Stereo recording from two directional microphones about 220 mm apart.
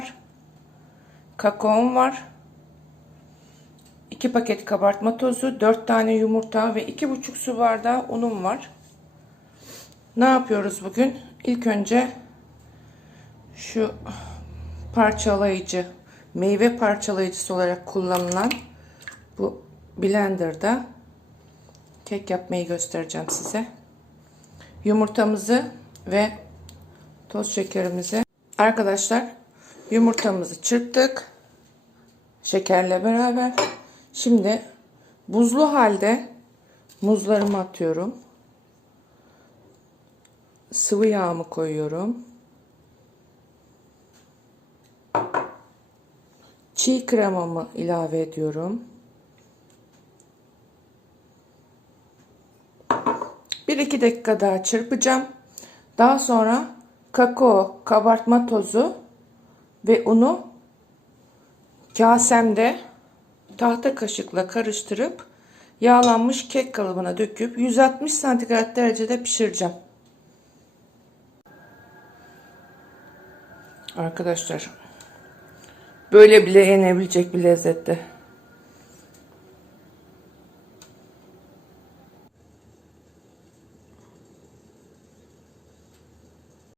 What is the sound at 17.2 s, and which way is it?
Speech, 15° right (ahead or behind).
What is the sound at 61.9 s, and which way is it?
Speech, 10° right (ahead or behind).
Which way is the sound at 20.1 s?
Centre (ahead or behind).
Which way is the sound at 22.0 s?
Centre (ahead or behind).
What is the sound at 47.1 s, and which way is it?
Speech, 10° right (ahead or behind).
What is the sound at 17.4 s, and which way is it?
Speech, centre (ahead or behind).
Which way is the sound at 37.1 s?
10° right (ahead or behind).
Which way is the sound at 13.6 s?
Centre (ahead or behind).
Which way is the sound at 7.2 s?
5° right (ahead or behind).